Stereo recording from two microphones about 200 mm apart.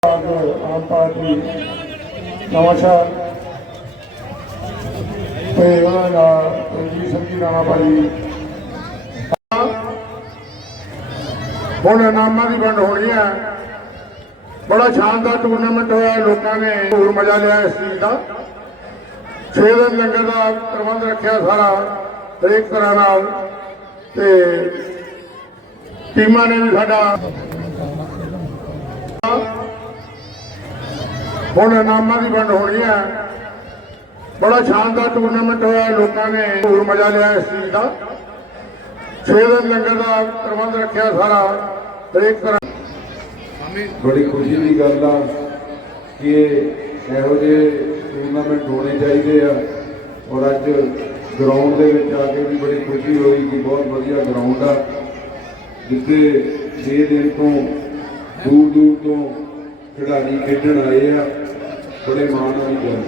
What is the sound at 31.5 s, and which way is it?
A man's voice, 15° right (ahead or behind).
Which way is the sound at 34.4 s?
20° right (ahead or behind).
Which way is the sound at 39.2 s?
20° right (ahead or behind).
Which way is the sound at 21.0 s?
20° right (ahead or behind).